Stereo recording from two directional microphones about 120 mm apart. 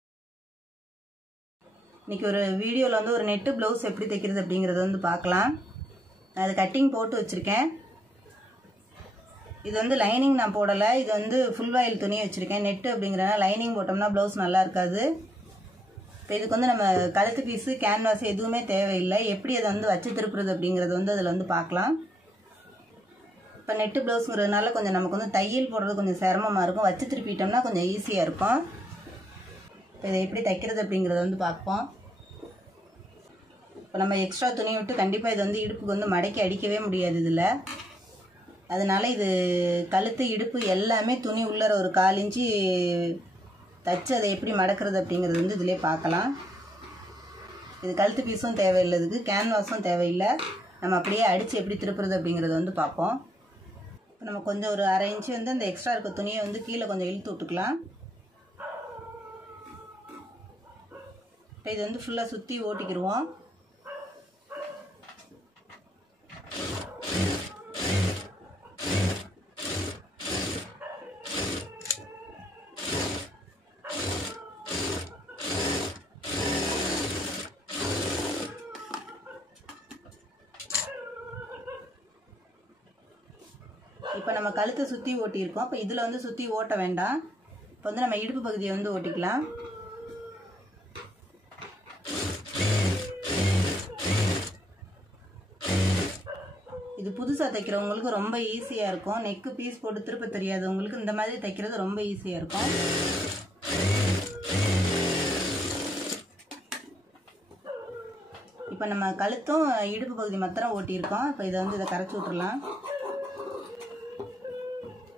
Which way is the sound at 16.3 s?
25° right (ahead or behind).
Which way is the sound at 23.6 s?
20° right (ahead or behind).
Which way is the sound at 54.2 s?
25° right (ahead or behind).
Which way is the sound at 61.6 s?
25° right (ahead or behind).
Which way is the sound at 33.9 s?
35° right (ahead or behind).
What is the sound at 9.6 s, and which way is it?
A man's voice, 5° right (ahead or behind).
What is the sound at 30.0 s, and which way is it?
A woman's voice, 25° right (ahead or behind).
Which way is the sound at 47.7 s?
25° right (ahead or behind).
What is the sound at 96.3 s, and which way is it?
Dog, 30° right (ahead or behind).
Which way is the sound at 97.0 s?
15° right (ahead or behind).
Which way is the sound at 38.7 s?
20° right (ahead or behind).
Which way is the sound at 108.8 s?
20° right (ahead or behind).